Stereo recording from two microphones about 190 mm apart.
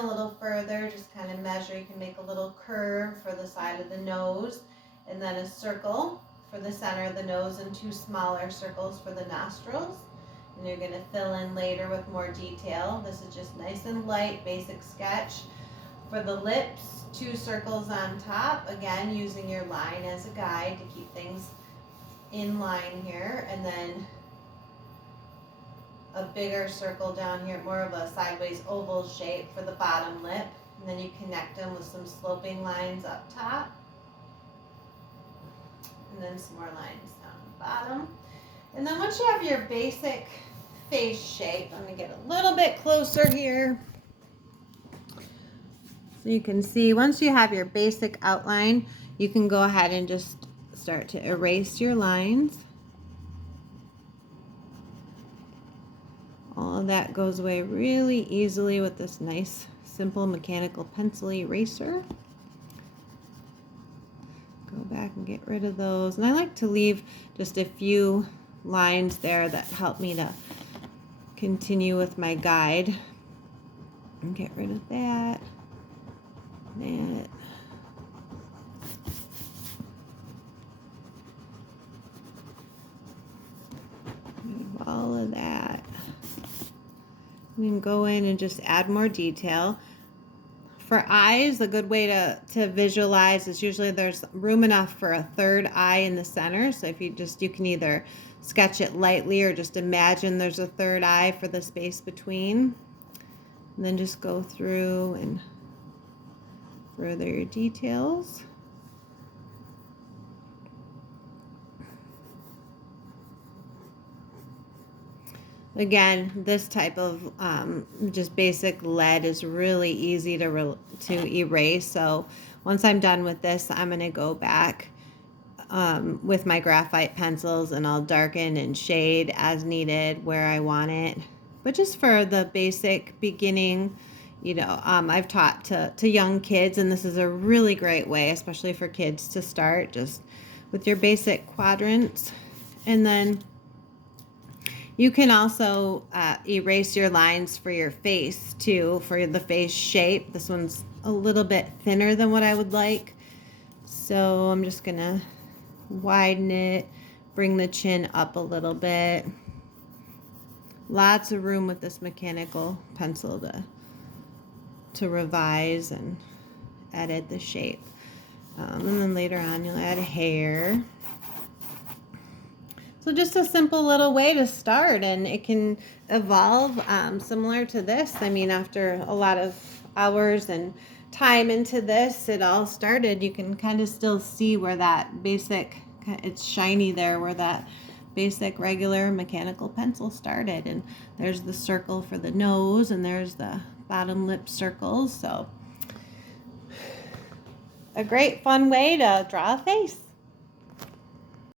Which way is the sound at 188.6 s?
35° left (ahead or behind).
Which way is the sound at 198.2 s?
Centre (ahead or behind).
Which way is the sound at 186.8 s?
30° left (ahead or behind).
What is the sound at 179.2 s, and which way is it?
Speech, 35° left (ahead or behind).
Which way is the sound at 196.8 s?
40° left (ahead or behind).